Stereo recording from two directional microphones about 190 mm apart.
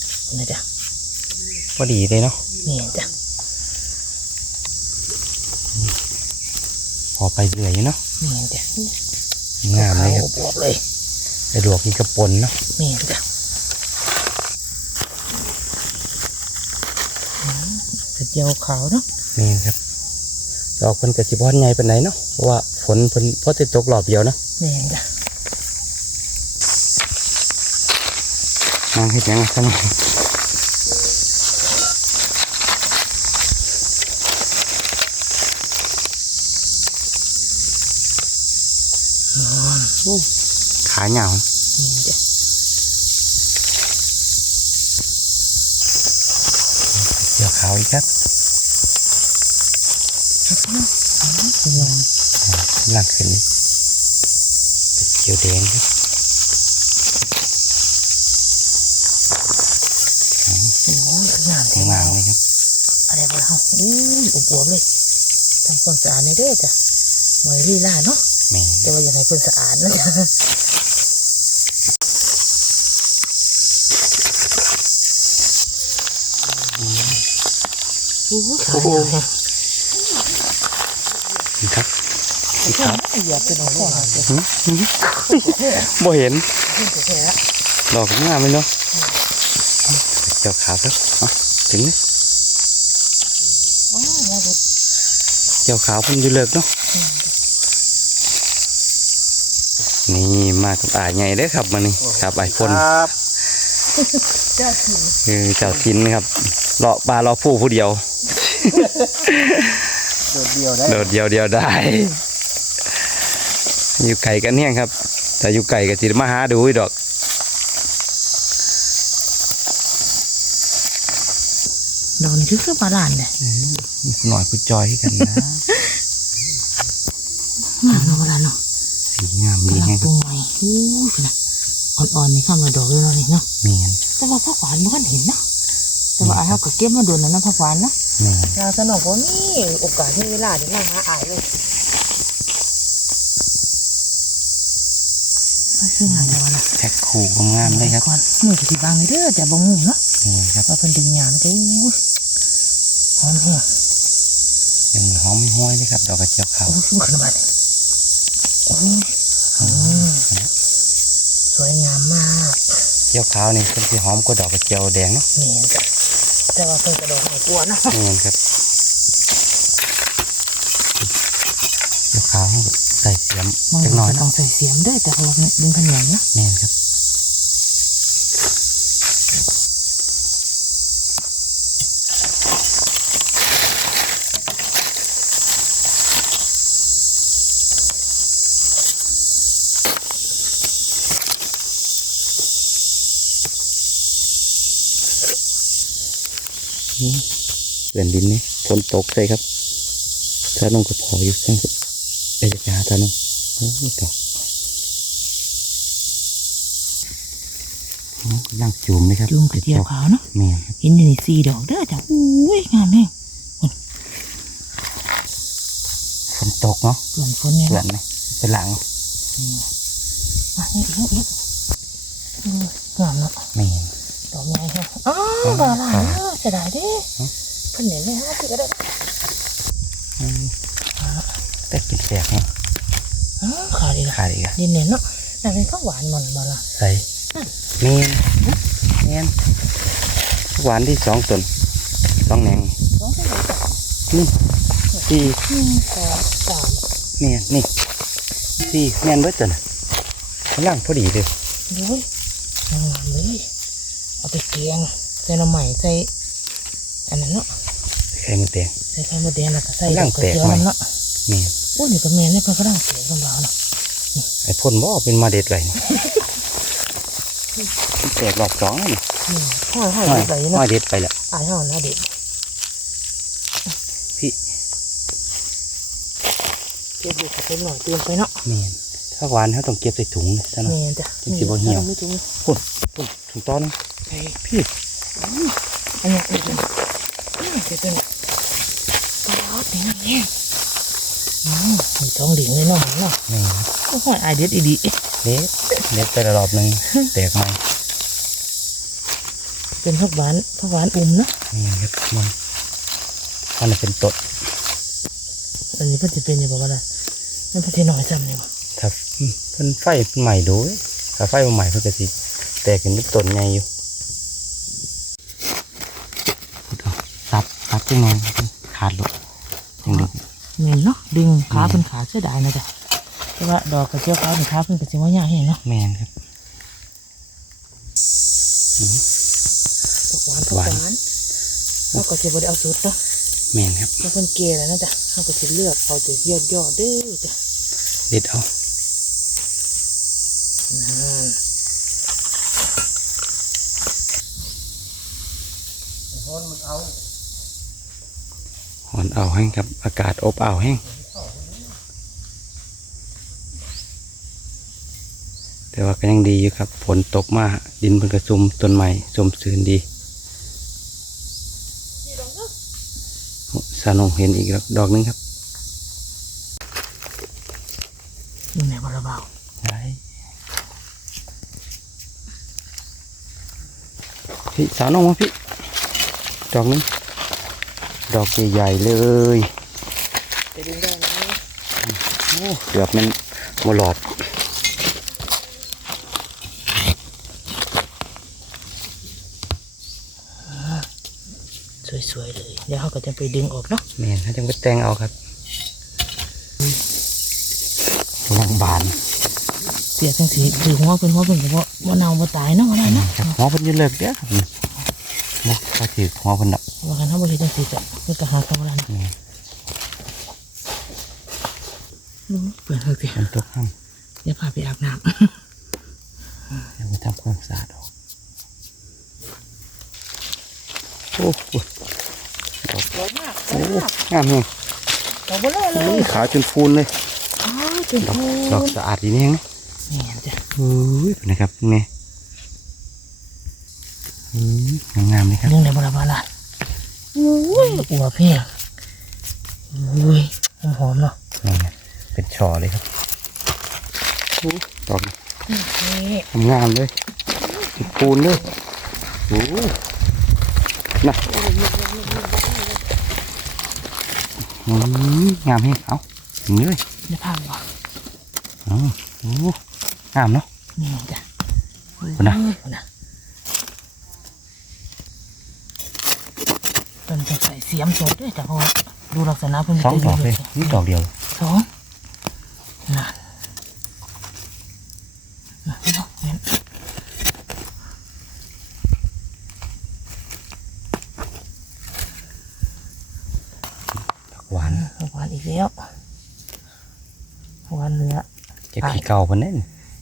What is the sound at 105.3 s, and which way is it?
Cricket, centre (ahead or behind).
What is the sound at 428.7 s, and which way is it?
Speech, 5° right (ahead or behind).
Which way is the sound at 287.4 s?
40° right (ahead or behind).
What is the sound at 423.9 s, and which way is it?
Speech, 20° left (ahead or behind).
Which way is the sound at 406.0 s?
15° right (ahead or behind).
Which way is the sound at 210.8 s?
40° right (ahead or behind).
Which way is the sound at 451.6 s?
10° left (ahead or behind).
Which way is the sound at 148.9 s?
15° left (ahead or behind).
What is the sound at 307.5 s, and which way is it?
Cricket, 40° right (ahead or behind).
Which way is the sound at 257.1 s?
30° right (ahead or behind).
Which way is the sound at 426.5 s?
10° right (ahead or behind).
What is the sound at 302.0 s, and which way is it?
Speech, 10° right (ahead or behind).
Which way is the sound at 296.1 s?
5° left (ahead or behind).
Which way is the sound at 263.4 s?
10° right (ahead or behind).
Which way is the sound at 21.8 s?
Centre (ahead or behind).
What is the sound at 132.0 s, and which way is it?
Speech, 25° left (ahead or behind).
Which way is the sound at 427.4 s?
10° left (ahead or behind).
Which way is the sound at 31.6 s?
Centre (ahead or behind).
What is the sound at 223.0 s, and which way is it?
Cricket, 20° right (ahead or behind).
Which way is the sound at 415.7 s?
5° right (ahead or behind).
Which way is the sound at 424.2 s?
5° left (ahead or behind).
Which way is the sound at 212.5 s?
40° right (ahead or behind).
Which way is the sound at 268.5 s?
Centre (ahead or behind).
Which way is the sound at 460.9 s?
5° right (ahead or behind).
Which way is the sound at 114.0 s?
Centre (ahead or behind).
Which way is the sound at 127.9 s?
20° left (ahead or behind).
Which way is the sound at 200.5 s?
5° right (ahead or behind).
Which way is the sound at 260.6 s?
25° right (ahead or behind).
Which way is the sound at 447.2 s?
Centre (ahead or behind).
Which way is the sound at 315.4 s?
35° right (ahead or behind).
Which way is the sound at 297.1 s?
10° right (ahead or behind).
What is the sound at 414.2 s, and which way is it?
Speech, centre (ahead or behind).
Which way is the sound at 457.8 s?
10° right (ahead or behind).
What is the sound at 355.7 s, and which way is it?
Speech, 5° right (ahead or behind).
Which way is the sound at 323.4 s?
25° right (ahead or behind).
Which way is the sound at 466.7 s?
Centre (ahead or behind).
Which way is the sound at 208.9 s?
5° right (ahead or behind).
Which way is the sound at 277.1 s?
40° right (ahead or behind).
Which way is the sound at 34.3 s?
30° right (ahead or behind).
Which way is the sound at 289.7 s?
45° right (ahead or behind).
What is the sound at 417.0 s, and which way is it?
Speech, 10° right (ahead or behind).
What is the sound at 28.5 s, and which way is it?
Cricket, 10° left (ahead or behind).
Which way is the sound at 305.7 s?
40° right (ahead or behind).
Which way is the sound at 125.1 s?
10° left (ahead or behind).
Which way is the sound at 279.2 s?
5° right (ahead or behind).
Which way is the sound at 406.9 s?
30° right (ahead or behind).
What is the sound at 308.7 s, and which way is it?
Cricket, 5° right (ahead or behind).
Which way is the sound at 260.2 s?
5° right (ahead or behind).